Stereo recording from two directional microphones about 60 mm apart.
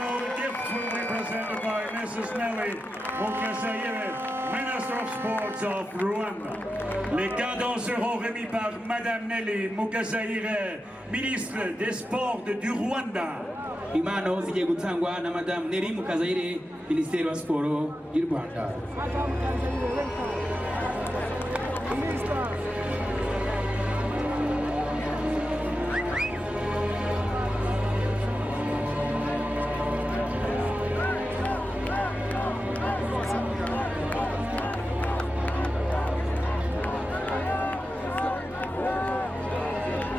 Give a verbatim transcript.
Our gift will be presented by Missus Nelly Mukaseyire, Minister of Sports of Rwanda. Les cadeaux seront remis par Madame Nelly Mukaseyire, ministre des Sports du Rwanda. Impano zigiye gutangwa na Madame Nelly Mukaseyire, Ministre wa Sport y'u Rwanda.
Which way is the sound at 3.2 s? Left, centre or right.
Right.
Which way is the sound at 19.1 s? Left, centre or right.
Right.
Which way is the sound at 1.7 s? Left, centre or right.
Right.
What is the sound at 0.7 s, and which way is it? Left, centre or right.
Run, left.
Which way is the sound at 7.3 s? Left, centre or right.
Centre.